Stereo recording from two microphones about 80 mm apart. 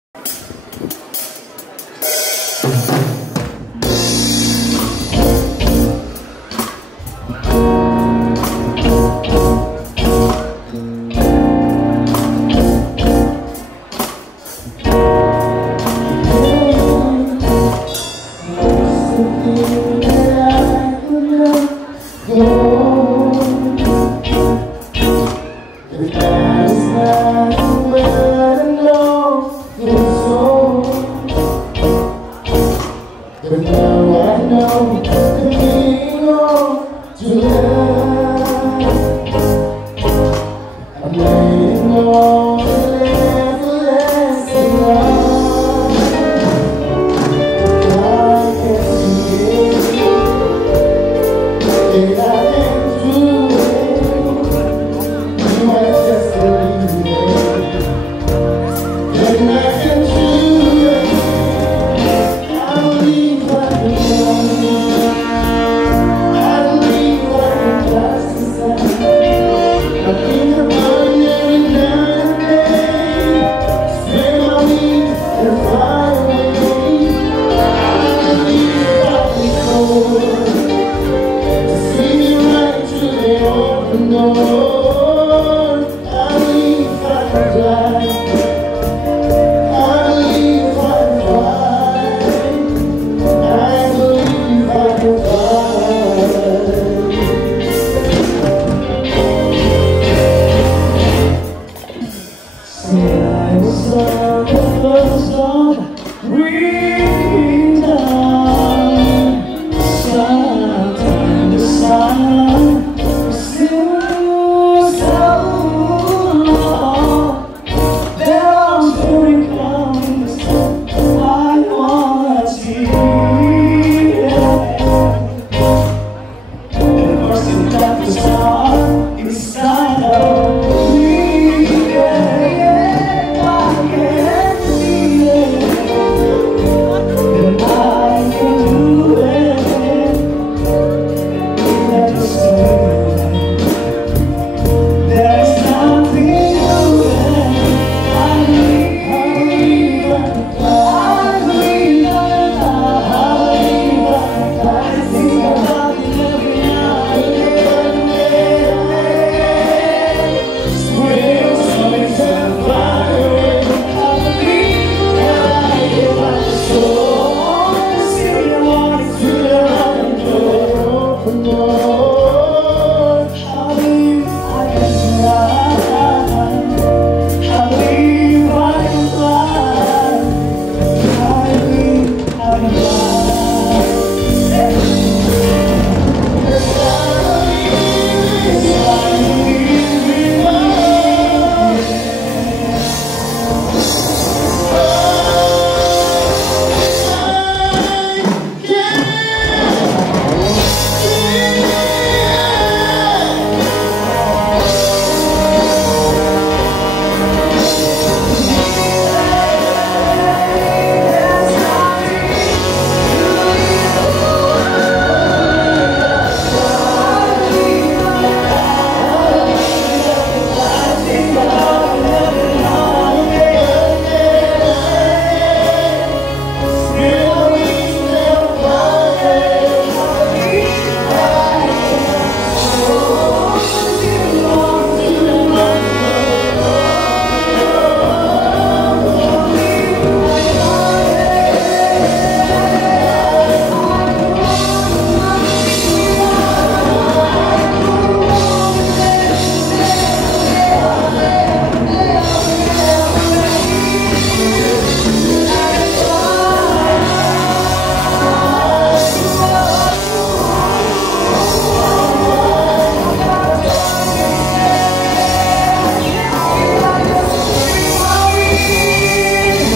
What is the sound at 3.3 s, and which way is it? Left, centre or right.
Music, left.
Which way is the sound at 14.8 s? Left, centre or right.
Centre.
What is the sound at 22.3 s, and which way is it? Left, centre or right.
Music, centre.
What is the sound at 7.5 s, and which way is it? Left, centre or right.
Music, centre.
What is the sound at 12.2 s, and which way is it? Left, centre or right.
Music, centre.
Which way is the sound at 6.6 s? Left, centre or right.
Left.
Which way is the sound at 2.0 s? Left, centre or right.
Left.